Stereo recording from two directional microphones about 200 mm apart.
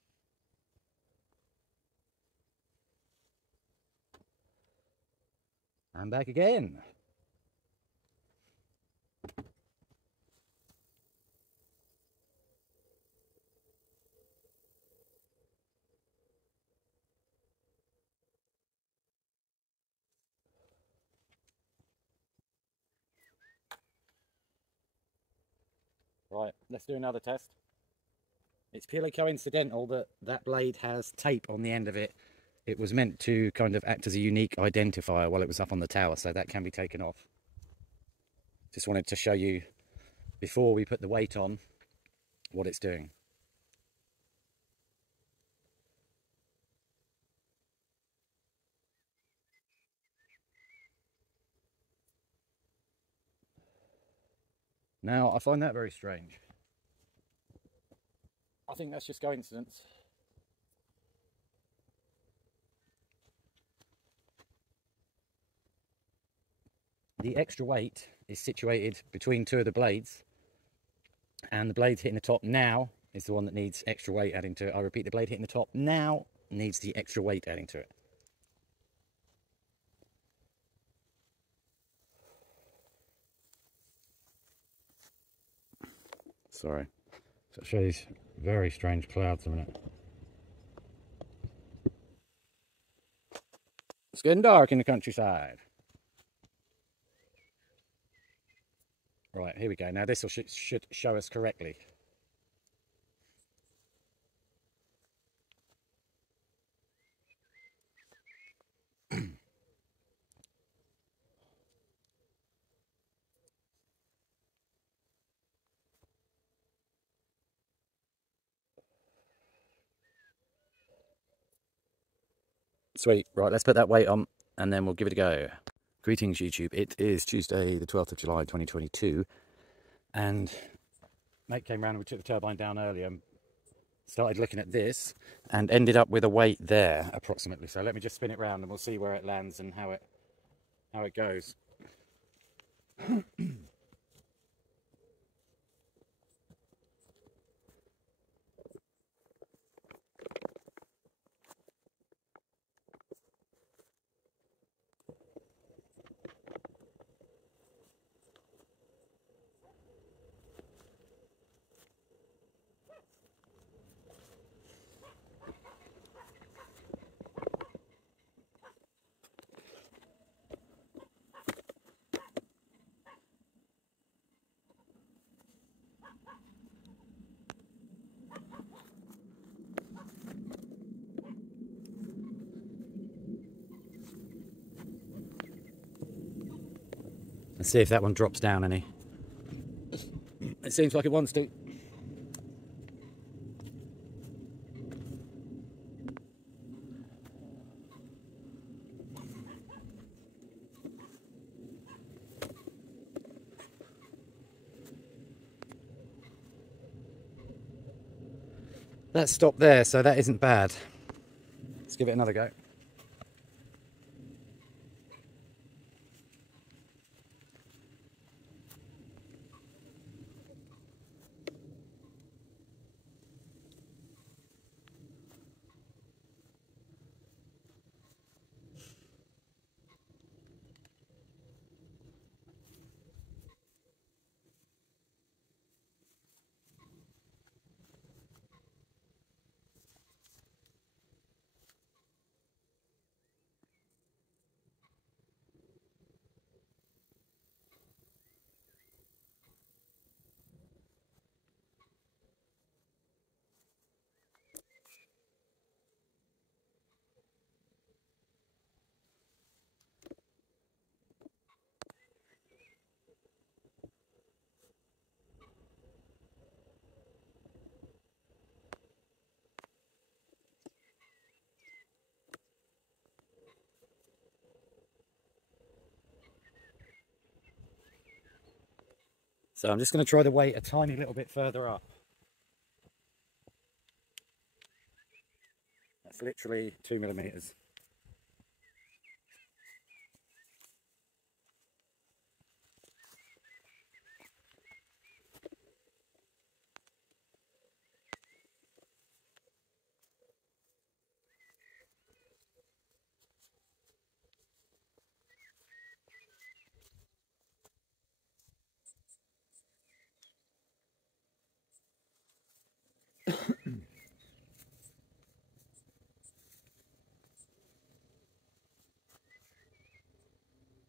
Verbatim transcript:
I'm back again. Right, let's do another test. It's purely coincidental that that blade has tape on the end of it. It was meant to kind of act as a unique identifier while it was up on the tower, so that can be taken off. Just wanted to show you, before we put the weight on, what it's doing. Now, I find that very strange. I think that's just coincidence. The extra weight is situated between two of the blades, and the blade hitting the top now is the one that needs extra weight adding to it. I repeat, the blade hitting the top now needs the extra weight adding to it. Sorry, so I'll show you these very strange clouds a minute. It's getting dark in the countryside. Right, here we go. Now this will sh should show us correctly. Sweet. Right, let's put that weight on and then we'll give it a go. Greetings YouTube, it is Tuesday the twelfth of July twenty twenty-two, and mate came round and we took the turbine down earlier and started looking at this and ended up with a weight there approximately. So let me just spin it round and we'll see where it lands and how it how it goes. Let's see if that one drops down any. It seems like it wants to. That stopped there, so that isn't bad. Let's give it another go. So I'm just going to try the weight a tiny little bit further up. That's literally two millimeters.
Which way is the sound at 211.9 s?
30° right (ahead or behind).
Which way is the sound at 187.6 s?
Centre (ahead or behind).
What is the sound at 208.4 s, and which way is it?
Speech, centre (ahead or behind).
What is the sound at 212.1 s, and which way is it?
Speech, 50° right (ahead or behind).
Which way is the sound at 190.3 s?
5° left (ahead or behind).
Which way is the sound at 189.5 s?
20° left (ahead or behind).